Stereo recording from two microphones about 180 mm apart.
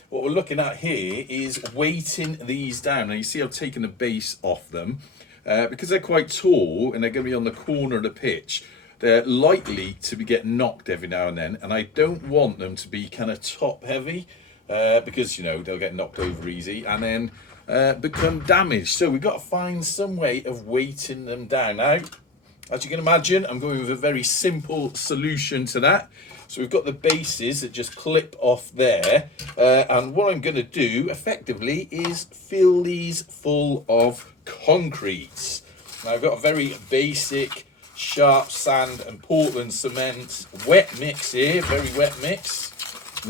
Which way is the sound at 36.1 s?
40° left (ahead or behind).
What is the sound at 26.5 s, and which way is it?
A man's voice, 40° left (ahead or behind).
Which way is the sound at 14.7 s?
40° left (ahead or behind).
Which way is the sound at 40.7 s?
40° left (ahead or behind).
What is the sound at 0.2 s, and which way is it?
Speech, 40° left (ahead or behind).